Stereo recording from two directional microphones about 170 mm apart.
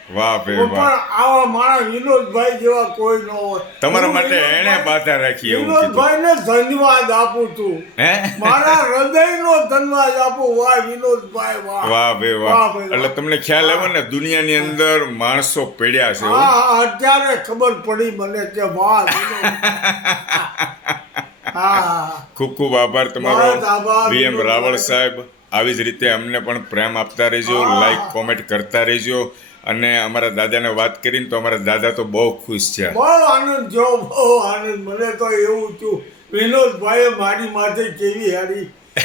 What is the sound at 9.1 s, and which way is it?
A man's voice, 20° right (ahead or behind).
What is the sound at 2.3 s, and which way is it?
A man's voice, 25° right (ahead or behind).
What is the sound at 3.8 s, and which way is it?
A man's voice, 10° left (ahead or behind).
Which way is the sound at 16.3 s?
25° right (ahead or behind).